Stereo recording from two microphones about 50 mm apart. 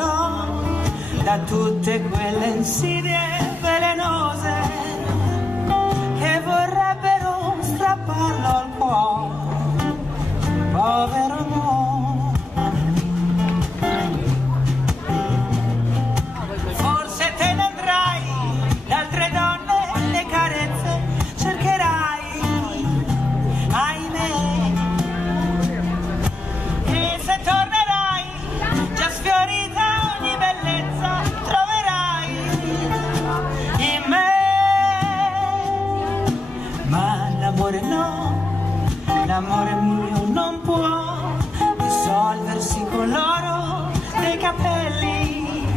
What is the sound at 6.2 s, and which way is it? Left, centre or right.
Music, centre.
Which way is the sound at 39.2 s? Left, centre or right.
Right.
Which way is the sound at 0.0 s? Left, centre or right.
Right.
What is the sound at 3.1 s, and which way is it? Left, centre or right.
Music, right.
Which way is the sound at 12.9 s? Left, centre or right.
Centre.